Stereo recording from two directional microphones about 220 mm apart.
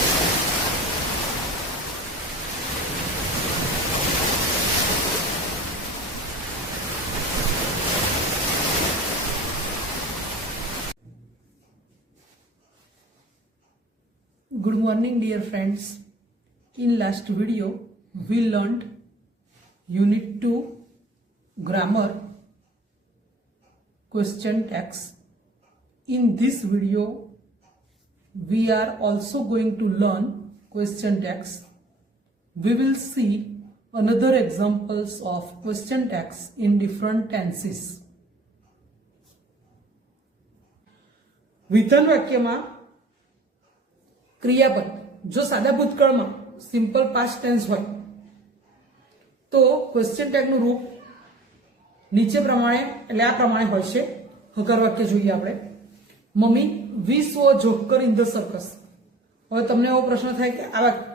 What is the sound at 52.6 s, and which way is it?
A man's voice, 50° right (ahead or behind).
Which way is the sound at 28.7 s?
50° right (ahead or behind).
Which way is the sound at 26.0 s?
50° right (ahead or behind).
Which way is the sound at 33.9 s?
50° right (ahead or behind).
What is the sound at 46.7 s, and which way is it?
A man's voice, 50° right (ahead or behind).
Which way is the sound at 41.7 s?
50° right (ahead or behind).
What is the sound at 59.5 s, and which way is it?
A man's voice, 45° right (ahead or behind).